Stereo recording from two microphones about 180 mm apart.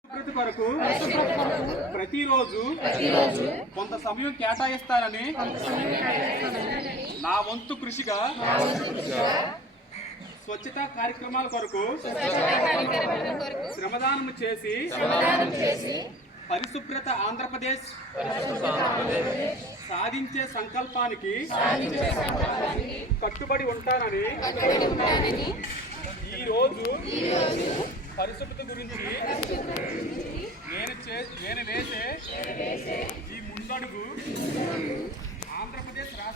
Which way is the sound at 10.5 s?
45° left (ahead or behind).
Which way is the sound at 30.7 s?
60° left (ahead or behind).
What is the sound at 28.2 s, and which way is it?
Speech, 60° left (ahead or behind).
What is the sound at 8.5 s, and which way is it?
Speech, 5° right (ahead or behind).